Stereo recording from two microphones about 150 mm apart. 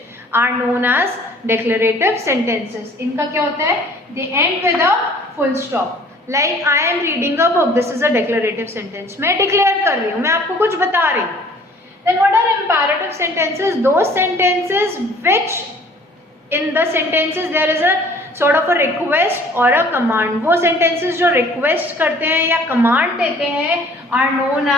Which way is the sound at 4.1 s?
15° right (ahead or behind).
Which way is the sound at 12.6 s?
15° right (ahead or behind).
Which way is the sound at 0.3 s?
15° right (ahead or behind).